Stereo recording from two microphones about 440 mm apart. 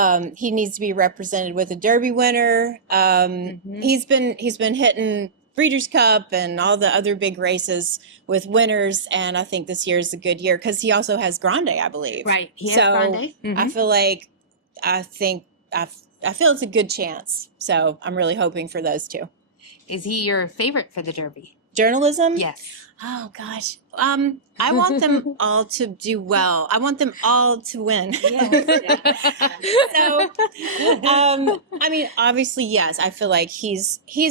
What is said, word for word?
Um, he needs to be represented with a Derby winner. Um, mm-hmm. He's been he's been hitting Breeders' Cup and all the other big races with winners, and I think this year is a good year because he also has Grande, I believe. Right, he so has Grande. Mm-hmm. I feel like I think I I feel it's a good chance. So I'm really hoping for those two. Is he your favorite for the Derby? Journalism? Yes. Oh gosh. Um, I want them all to do well. I want them all to win. Yes. So, um, I mean, obviously, yes. I feel like he's he's.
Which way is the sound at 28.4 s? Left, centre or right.
Left.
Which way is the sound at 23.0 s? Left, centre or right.
Right.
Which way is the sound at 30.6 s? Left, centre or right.
Left.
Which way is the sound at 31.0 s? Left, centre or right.
Centre.